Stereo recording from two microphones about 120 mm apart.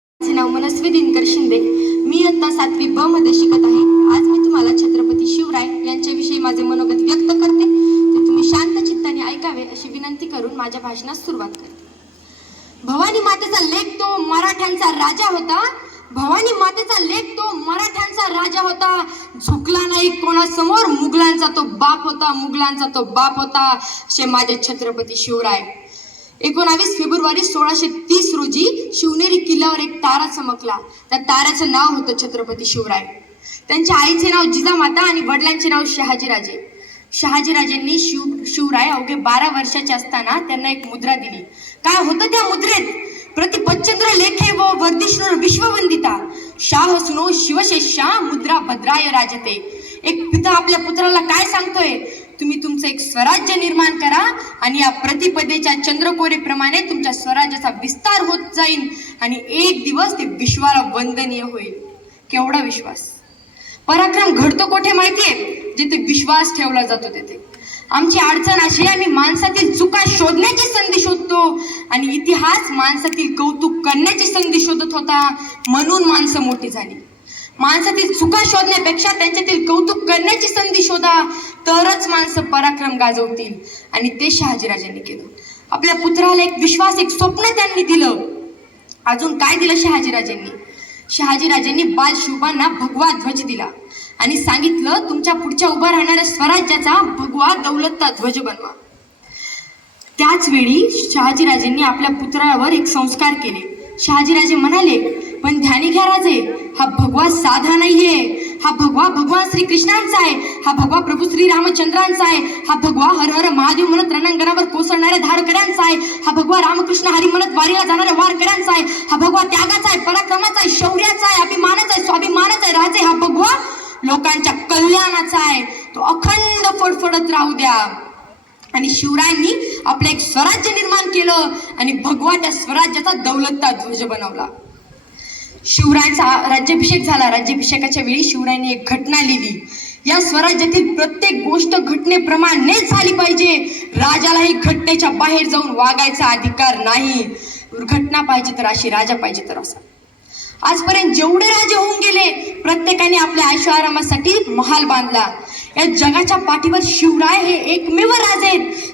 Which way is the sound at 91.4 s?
50° left (ahead or behind).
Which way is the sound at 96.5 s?
15° right (ahead or behind).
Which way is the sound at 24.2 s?
15° right (ahead or behind).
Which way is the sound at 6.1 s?
10° right (ahead or behind).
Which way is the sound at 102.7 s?
15° right (ahead or behind).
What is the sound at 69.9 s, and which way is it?
A man's voice, 15° right (ahead or behind).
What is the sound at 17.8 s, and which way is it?
Speech, 15° right (ahead or behind).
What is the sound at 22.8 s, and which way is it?
A woman's voice, 15° right (ahead or behind).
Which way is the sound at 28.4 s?
60° right (ahead or behind).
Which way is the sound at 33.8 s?
20° right (ahead or behind).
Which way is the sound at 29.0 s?
15° right (ahead or behind).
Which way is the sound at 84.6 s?
15° right (ahead or behind).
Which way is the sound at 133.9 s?
50° left (ahead or behind).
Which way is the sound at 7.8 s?
15° right (ahead or behind).